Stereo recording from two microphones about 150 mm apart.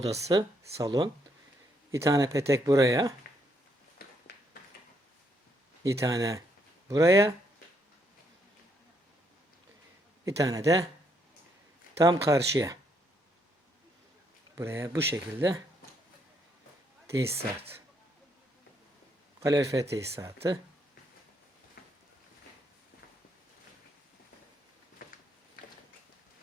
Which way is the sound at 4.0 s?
90° left.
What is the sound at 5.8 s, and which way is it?
Speech, 20° right (ahead or behind).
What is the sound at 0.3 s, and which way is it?
Speech, 25° right (ahead or behind).